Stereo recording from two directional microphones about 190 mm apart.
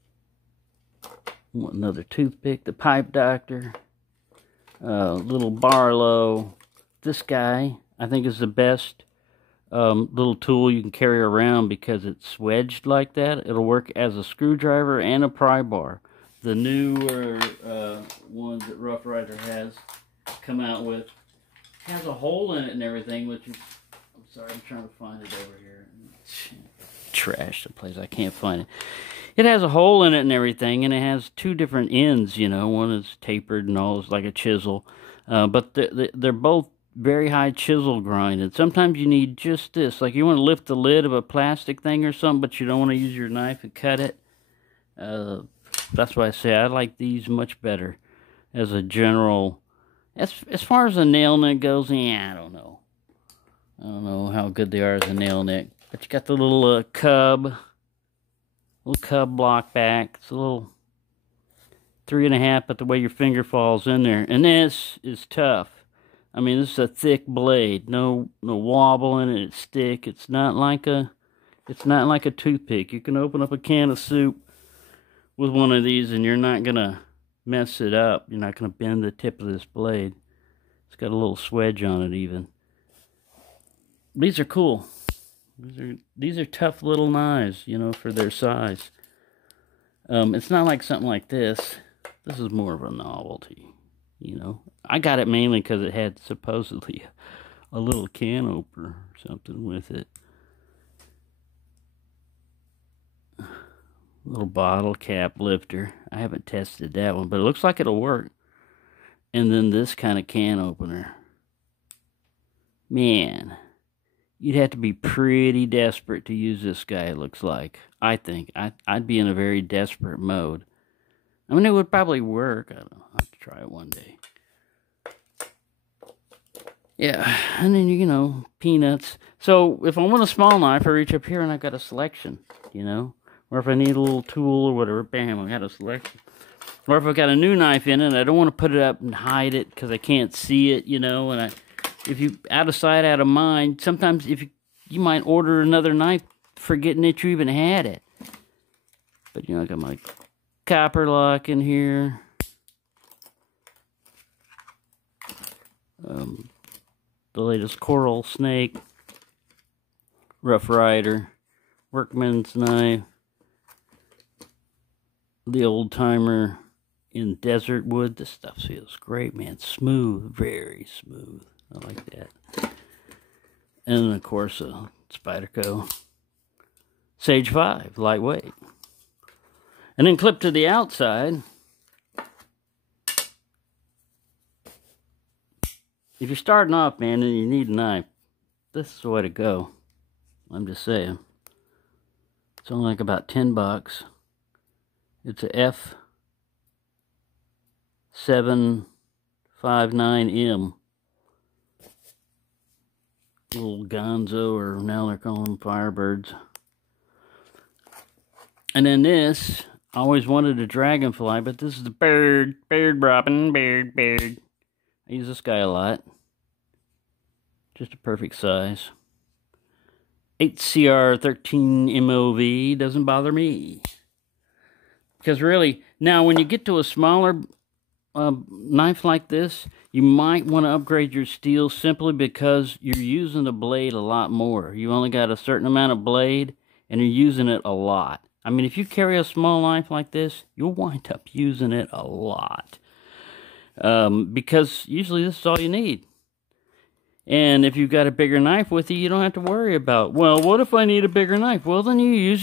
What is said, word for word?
Want another toothpick. The Pipe Doctor. Uh, little Barlow. This guy, I think, is the best um, little tool you can carry around because it's wedged like that. It'll work as a screwdriver and a pry bar. The newer uh, ones that Rough Rider has come out with has a hole in it and everything, which is, I'm sorry, I'm trying to find it over here. Trash the place, I can't find it. It has a hole in it and everything, and it has two different ends, you know. One is tapered and all, it's like a chisel. Uh, but they're, they're both very high chisel grinded. Sometimes you need just this, like you want to lift the lid of a plastic thing or something, but you don't want to use your knife and cut it. Uh, that's why I say I like these much better as a general. As, as far as a nail neck goes, yeah, I don't know. I don't know how good they are as a nail neck. But you got the little uh, cub, little cub block back. It's a little three and a half, but the way your finger falls in there. And this is tough. I mean, this is a thick blade. No, no wobble in it. It's thick. It's not like a, it's not like a toothpick. You can open up a can of soup with one of these, and you're not gonna mess it up. You're not gonna bend the tip of this blade. It's got a little swedge on it, even. These are cool. These are these are tough little knives, you know, for their size. Um, it's not like something like this. This is more of a novelty, you know. I got it mainly because it had supposedly a little can opener or something with it. Little bottle cap lifter. I haven't tested that one, but it looks like it'll work. And then this kind of can opener. Man, you'd have to be pretty desperate to use this guy, it looks like. I think. I, I'd be in a very desperate mode. I mean, it would probably work. I don't know. I'll have to try it one day. Yeah, and then, you know, peanuts. So, if I want a small knife, I reach up here and I've got a selection, you know. Or if I need a little tool or whatever, bam, I got a selection. Or if I've got a new knife in it, I don't want to put it up and hide it because I can't see it, you know. And I, if you, out of sight, out of mind, sometimes if you, you might order another knife forgetting that you even had it. But, you know, I got my copper lock in here. Um, the latest Coral Snake. Rough Rider. Workman's knife. The old timer in desert wood. This stuff feels great, man. Smooth, very smooth. I like that. And of course, uh, Spyderco Sage five, lightweight. And then clipped to the outside. If you're starting off, man, and you need a knife, this is the way to go. I'm just saying. It's only like about ten bucks. It's a F seven fifty-nine M. Little Gonzo, or now they're calling them Firebirds. And then this, I always wanted a Dragonfly, but this is the Bird, Bird Robin, Bird, Bird. I use this guy a lot. Just a perfect size. eight C R thirteen M O V doesn't bother me. Because really, now when you get to a smaller uh, knife like this, you might want to upgrade your steel simply because you're using the blade a lot more. You only got a certain amount of blade, and you're using it a lot. I mean, if you carry a small knife like this, you'll wind up using it a lot. Um, because usually this is all you need. And if you've got a bigger knife with you, you don't have to worry about, well, what if I need a bigger knife? Well, then you use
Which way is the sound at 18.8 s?
55° left (ahead or behind).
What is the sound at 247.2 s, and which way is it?
Speech, 40° left (ahead or behind).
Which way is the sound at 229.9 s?
35° left (ahead or behind).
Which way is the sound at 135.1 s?
35° left (ahead or behind).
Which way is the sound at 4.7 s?
10° left (ahead or behind).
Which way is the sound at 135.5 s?
55° left (ahead or behind).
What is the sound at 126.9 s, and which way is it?
Speech, 65° left (ahead or behind).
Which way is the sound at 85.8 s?
70° left (ahead or behind).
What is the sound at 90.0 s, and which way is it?
Speech, 65° left (ahead or behind).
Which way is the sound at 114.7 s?
40° left (ahead or behind).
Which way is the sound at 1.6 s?
10° left (ahead or behind).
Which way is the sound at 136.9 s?
60° left (ahead or behind).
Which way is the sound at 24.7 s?
60° left (ahead or behind).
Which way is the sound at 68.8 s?
30° left (ahead or behind).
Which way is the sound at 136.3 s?
55° left (ahead or behind).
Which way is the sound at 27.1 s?
35° left (ahead or behind).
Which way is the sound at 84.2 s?
65° left (ahead or behind).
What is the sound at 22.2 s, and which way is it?
Speech, 55° left (ahead or behind).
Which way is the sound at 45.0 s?
5° left (ahead or behind).